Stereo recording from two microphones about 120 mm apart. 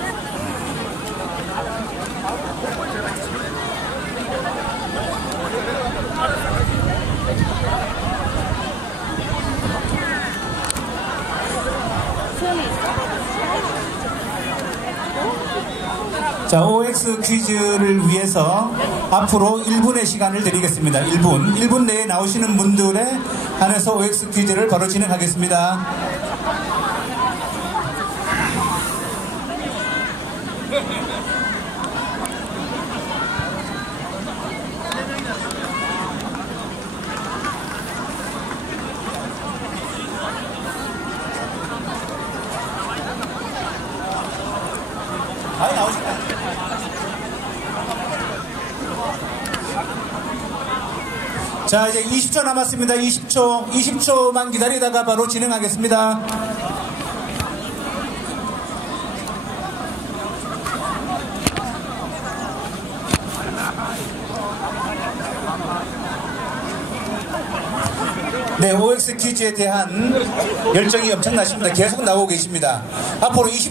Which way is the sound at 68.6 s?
20° right (ahead or behind).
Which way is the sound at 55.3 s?
20° right (ahead or behind).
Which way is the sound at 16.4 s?
20° right (ahead or behind).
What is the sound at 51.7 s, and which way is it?
Speech, 20° right (ahead or behind).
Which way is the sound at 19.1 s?
20° right (ahead or behind).